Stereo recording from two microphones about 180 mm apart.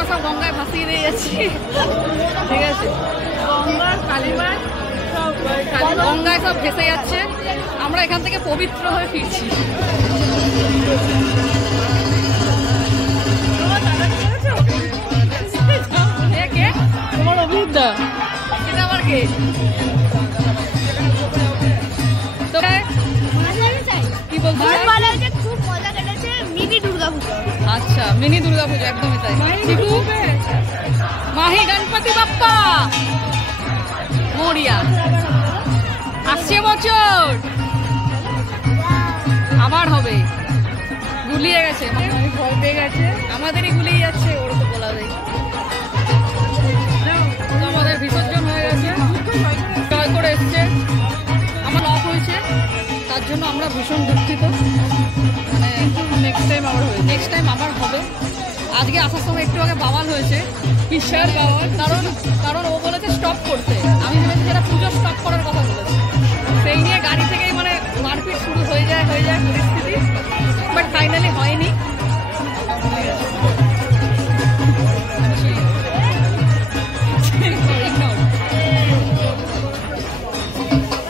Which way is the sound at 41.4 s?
5° right (ahead or behind).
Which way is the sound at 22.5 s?
5° right (ahead or behind).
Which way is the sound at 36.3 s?
5° right (ahead or behind).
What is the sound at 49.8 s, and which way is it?
Music, 5° right (ahead or behind).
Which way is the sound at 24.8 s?
Centre (ahead or behind).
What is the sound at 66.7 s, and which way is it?
Speech, 5° right (ahead or behind).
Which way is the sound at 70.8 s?
Centre (ahead or behind).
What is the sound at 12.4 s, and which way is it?
Music, 30° right (ahead or behind).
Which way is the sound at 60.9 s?
65° right (ahead or behind).